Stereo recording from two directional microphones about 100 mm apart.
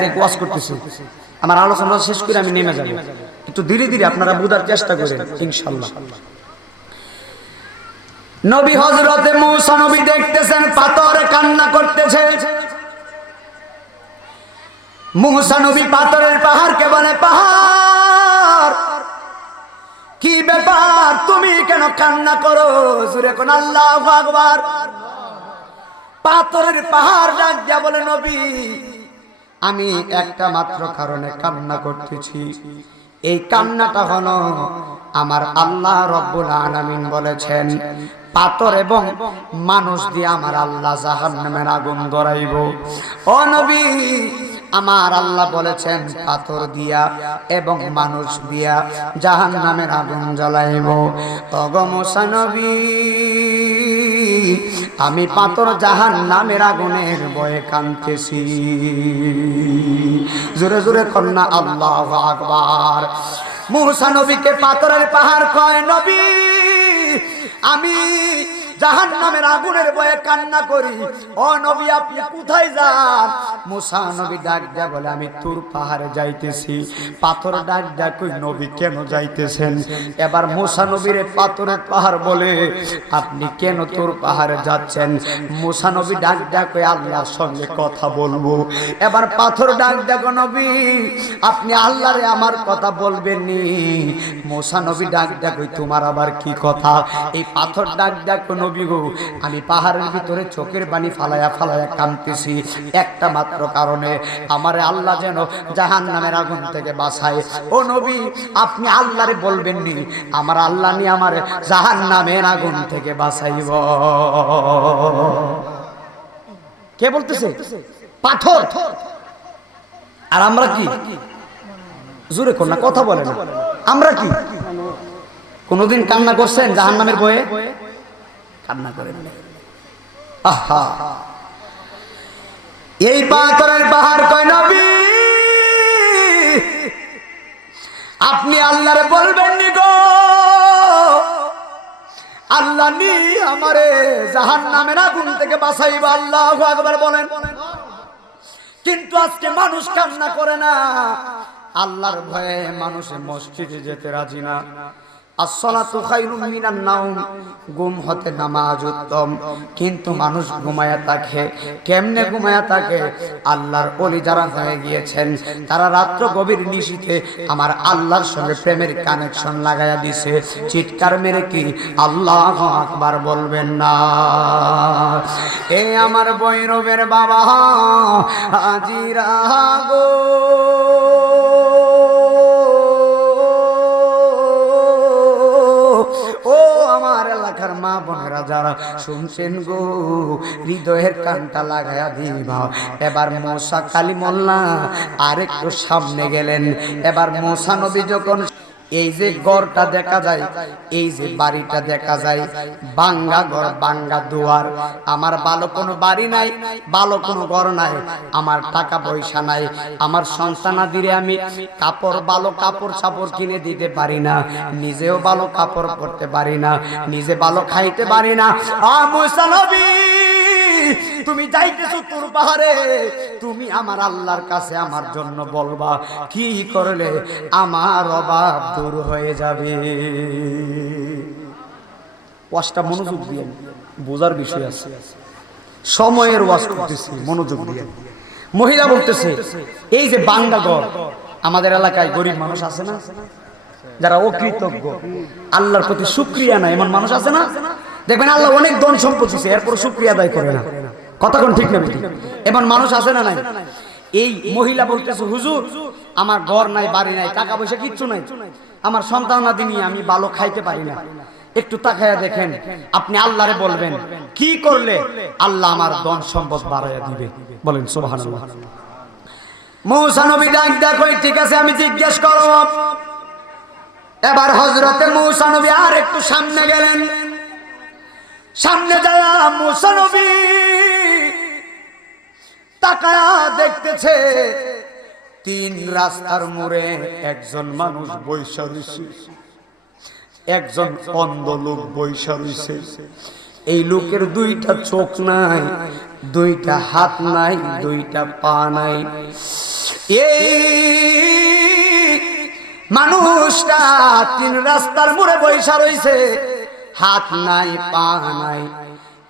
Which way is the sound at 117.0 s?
45° right (ahead or behind).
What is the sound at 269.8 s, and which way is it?
A man's voice, 50° right (ahead or behind).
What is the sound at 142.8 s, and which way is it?
A man's voice, 50° right (ahead or behind).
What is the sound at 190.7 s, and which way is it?
A man's voice, 50° right (ahead or behind).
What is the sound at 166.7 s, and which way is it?
A man's voice, 50° right (ahead or behind).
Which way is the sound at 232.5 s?
50° right (ahead or behind).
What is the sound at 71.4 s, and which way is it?
A man's voice, 50° right (ahead or behind).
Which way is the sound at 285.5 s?
55° right (ahead or behind).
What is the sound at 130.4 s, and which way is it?
A man's voice, 50° right (ahead or behind).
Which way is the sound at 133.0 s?
50° right (ahead or behind).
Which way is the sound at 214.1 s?
50° right (ahead or behind).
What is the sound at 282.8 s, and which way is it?
A man's voice, 45° right (ahead or behind).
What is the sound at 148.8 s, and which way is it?
A man's voice, 50° right (ahead or behind).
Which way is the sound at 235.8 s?
50° right (ahead or behind).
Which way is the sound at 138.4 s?
50° right (ahead or behind).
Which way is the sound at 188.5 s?
50° right (ahead or behind).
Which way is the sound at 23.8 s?
50° right (ahead or behind).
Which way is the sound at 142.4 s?
50° right (ahead or behind).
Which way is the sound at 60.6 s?
45° right (ahead or behind).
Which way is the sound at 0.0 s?
55° right (ahead or behind).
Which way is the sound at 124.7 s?
15° right (ahead or behind).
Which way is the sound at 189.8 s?
50° right (ahead or behind).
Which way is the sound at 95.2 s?
50° right (ahead or behind).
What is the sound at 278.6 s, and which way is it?
A man's voice, 50° right (ahead or behind).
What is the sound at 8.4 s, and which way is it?
A man's voice, 50° right (ahead or behind).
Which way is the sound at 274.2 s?
50° right (ahead or behind).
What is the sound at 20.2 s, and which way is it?
A man's voice, 50° right (ahead or behind).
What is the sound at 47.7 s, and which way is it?
Speech, 50° right (ahead or behind).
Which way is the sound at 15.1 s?
50° right (ahead or behind).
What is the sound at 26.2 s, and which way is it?
Mantra, 55° right (ahead or behind).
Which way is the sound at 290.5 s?
50° right (ahead or behind).